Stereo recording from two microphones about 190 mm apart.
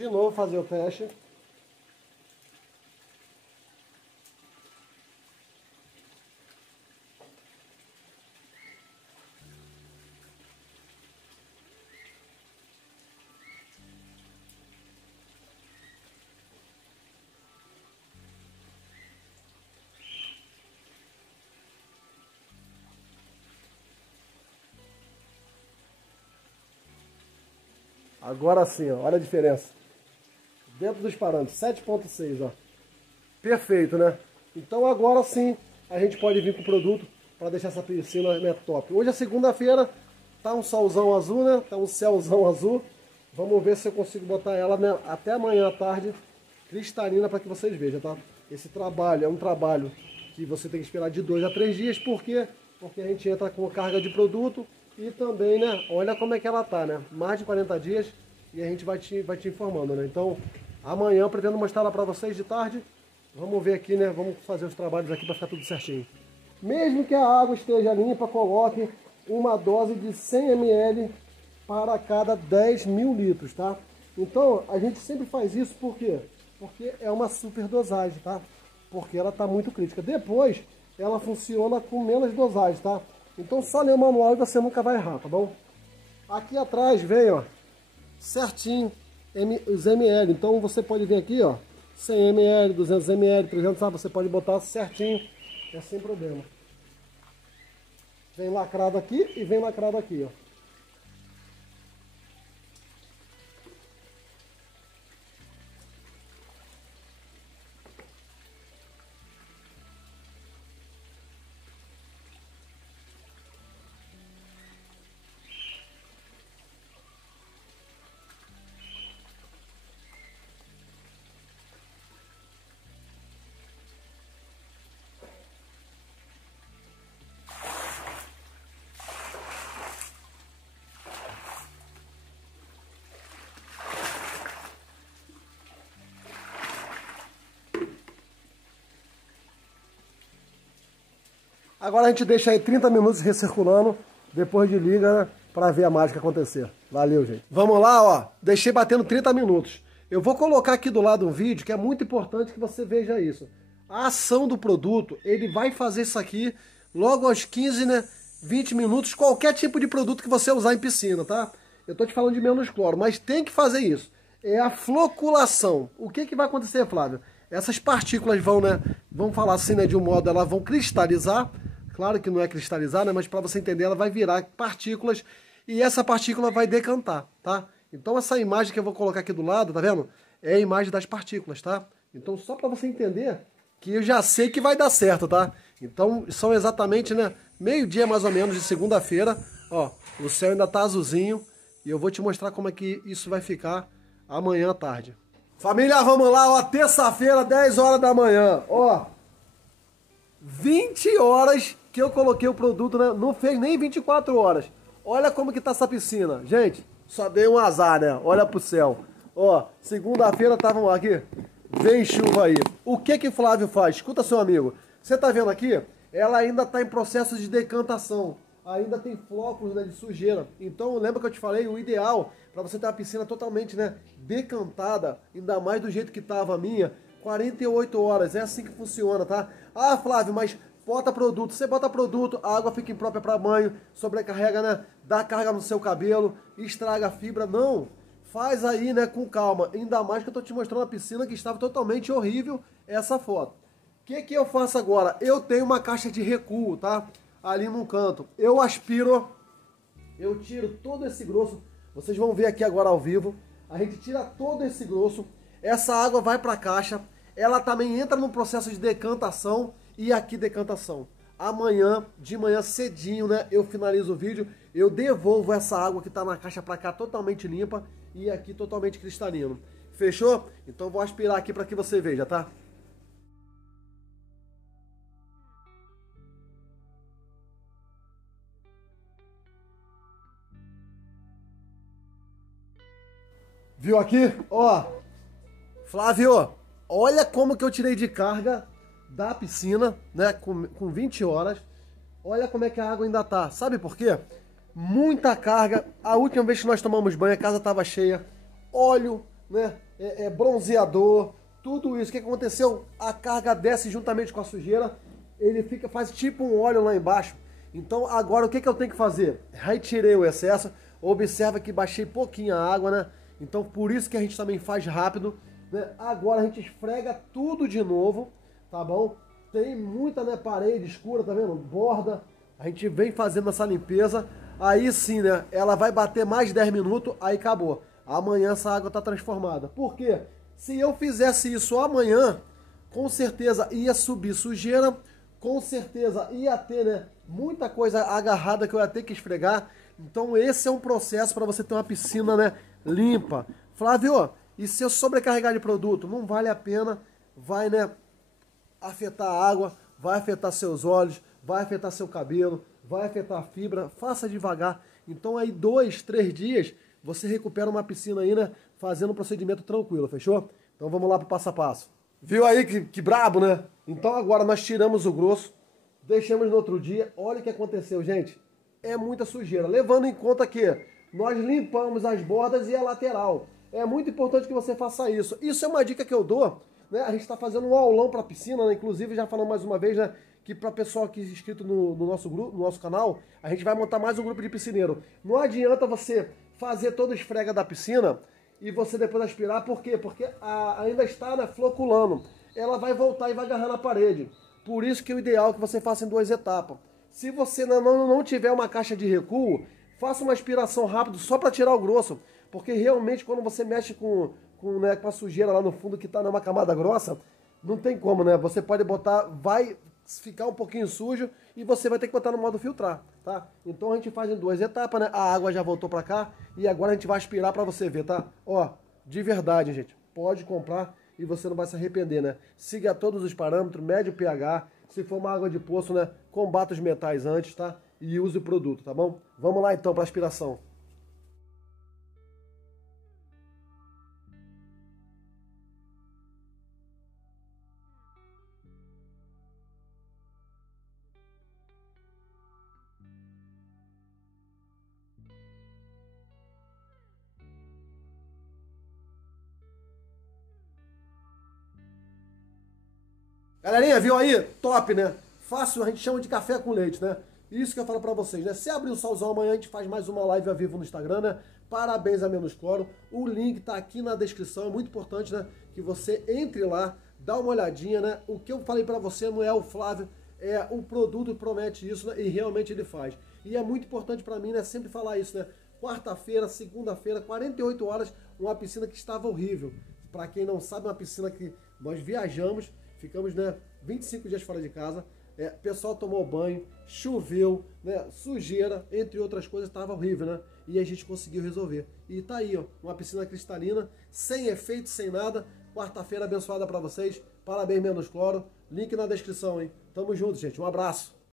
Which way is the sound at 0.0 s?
Centre (ahead or behind).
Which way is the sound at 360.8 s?
15° left (ahead or behind).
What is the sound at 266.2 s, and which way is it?
A man's voice, centre (ahead or behind).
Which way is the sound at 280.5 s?
Centre (ahead or behind).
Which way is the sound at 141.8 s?
5° left (ahead or behind).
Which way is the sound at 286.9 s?
5° left (ahead or behind).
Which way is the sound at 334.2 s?
Centre (ahead or behind).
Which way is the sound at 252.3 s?
5° right (ahead or behind).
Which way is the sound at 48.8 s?
5° right (ahead or behind).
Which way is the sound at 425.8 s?
5° right (ahead or behind).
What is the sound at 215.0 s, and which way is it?
Speech, 5° right (ahead or behind).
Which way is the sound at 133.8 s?
5° left (ahead or behind).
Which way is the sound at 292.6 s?
Centre (ahead or behind).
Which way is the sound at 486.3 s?
5° left (ahead or behind).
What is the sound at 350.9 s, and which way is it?
Speech, 15° left (ahead or behind).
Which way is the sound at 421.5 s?
Centre (ahead or behind).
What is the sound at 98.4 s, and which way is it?
Speech, 20° left (ahead or behind).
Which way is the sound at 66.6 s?
10° left (ahead or behind).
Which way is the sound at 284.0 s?
20° left (ahead or behind).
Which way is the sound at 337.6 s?
Centre (ahead or behind).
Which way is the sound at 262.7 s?
Centre (ahead or behind).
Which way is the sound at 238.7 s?
10° right (ahead or behind).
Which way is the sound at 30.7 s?
5° right (ahead or behind).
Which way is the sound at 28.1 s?
10° right (ahead or behind).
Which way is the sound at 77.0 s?
15° left (ahead or behind).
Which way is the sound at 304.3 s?
10° left (ahead or behind).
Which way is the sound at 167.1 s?
Centre (ahead or behind).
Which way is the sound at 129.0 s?
Centre (ahead or behind).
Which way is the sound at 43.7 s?
Centre (ahead or behind).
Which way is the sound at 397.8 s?
5° left (ahead or behind).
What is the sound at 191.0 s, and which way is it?
Speech, centre (ahead or behind).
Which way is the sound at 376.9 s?
10° left (ahead or behind).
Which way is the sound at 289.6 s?
5° right (ahead or behind).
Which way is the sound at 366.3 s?
5° left (ahead or behind).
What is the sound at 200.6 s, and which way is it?
A man's voice, centre (ahead or behind).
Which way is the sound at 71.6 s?
15° left (ahead or behind).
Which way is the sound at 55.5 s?
5° right (ahead or behind).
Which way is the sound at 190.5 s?
5° right (ahead or behind).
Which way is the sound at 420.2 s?
20° left (ahead or behind).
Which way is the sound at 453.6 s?
5° left (ahead or behind).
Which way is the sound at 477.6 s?
5° left (ahead or behind).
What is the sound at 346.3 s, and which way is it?
Speech, centre (ahead or behind).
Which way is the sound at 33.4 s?
10° right (ahead or behind).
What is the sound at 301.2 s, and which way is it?
Speech, centre (ahead or behind).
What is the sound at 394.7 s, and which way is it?
Speech, centre (ahead or behind).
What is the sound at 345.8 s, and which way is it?
Speech, 15° left (ahead or behind).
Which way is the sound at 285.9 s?
5° left (ahead or behind).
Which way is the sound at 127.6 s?
10° left (ahead or behind).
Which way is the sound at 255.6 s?
5° right (ahead or behind).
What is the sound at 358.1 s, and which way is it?
A man's voice, centre (ahead or behind).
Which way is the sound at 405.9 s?
Centre (ahead or behind).